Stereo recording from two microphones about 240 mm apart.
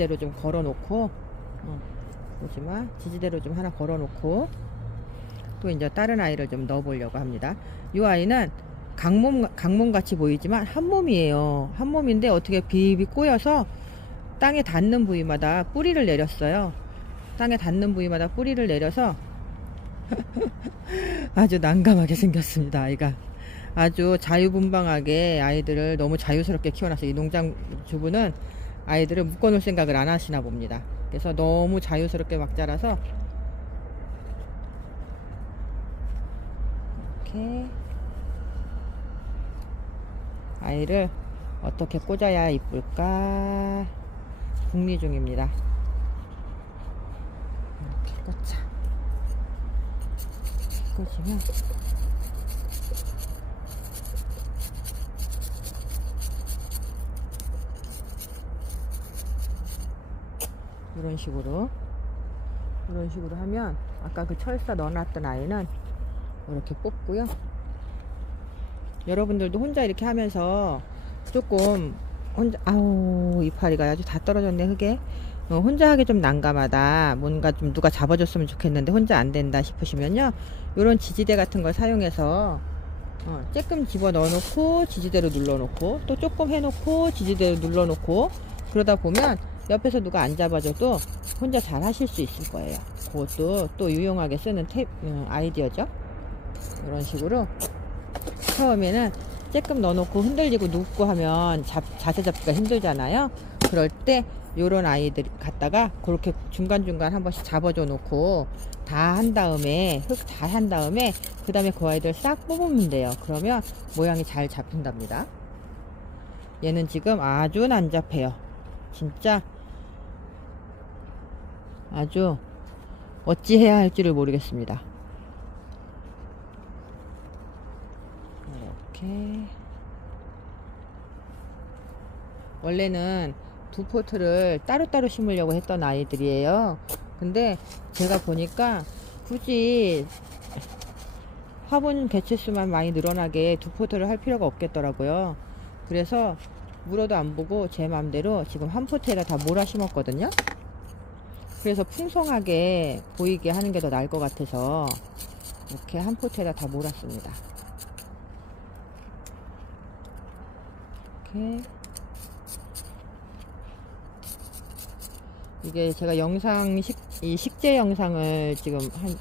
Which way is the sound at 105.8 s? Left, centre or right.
Left.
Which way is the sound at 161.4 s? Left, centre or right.
Left.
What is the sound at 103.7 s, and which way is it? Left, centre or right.
Speech, left.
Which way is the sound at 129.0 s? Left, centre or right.
Left.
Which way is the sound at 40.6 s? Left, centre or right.
Left.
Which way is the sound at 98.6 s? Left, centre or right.
Left.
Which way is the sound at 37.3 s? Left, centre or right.
Left.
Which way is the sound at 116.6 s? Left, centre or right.
Left.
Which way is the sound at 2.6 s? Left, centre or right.
Left.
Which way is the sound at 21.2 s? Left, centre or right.
Left.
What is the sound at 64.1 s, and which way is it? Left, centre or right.
Speech, centre.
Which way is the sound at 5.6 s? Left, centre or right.
Left.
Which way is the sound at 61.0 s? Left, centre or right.
Left.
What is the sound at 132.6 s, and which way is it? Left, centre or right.
Speech, left.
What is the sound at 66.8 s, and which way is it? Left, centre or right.
Speech, left.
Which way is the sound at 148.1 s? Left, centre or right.
Left.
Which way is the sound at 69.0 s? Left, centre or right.
Left.